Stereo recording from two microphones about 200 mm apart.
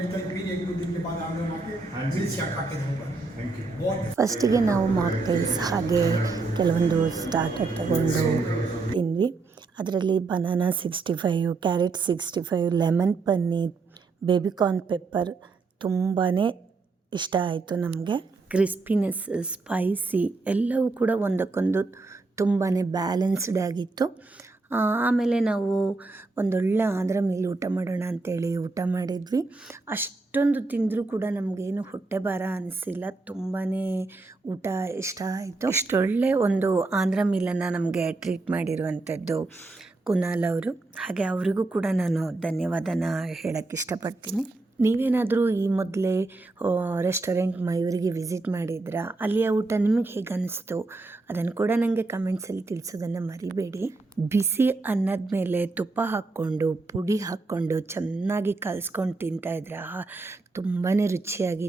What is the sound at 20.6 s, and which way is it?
A woman's voice, 5° right (ahead or behind).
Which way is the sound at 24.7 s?
10° right (ahead or behind).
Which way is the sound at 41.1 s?
5° right (ahead or behind).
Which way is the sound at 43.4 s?
15° right (ahead or behind).